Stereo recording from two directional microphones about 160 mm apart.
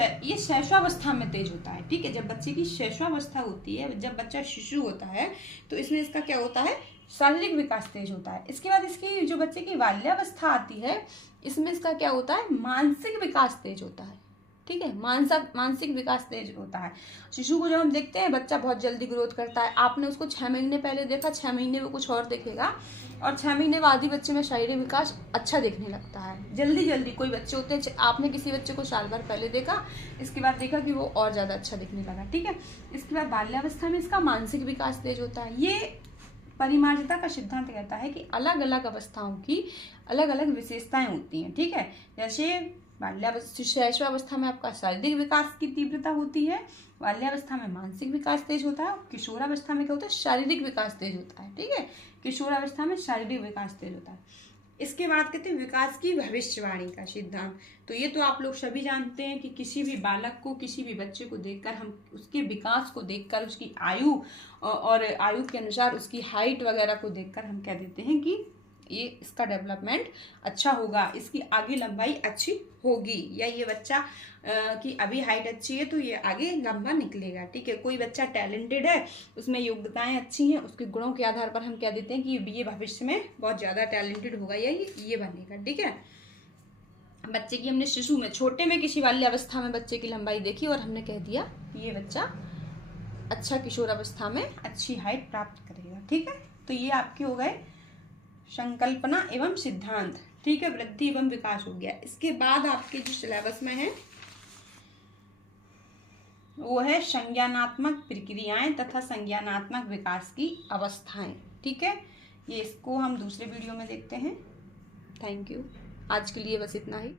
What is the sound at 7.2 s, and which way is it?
A woman's voice, 30° left (ahead or behind).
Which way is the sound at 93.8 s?
25° left (ahead or behind).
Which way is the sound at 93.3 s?
25° left (ahead or behind).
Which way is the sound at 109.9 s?
30° left (ahead or behind).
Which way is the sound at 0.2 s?
35° left (ahead or behind).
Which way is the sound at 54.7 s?
55° left (ahead or behind).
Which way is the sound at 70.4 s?
25° left (ahead or behind).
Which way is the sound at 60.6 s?
25° left (ahead or behind).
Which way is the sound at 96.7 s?
15° left (ahead or behind).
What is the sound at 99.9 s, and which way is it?
A woman's voice, 45° left (ahead or behind).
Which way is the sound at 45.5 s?
15° left (ahead or behind).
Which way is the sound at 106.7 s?
30° left (ahead or behind).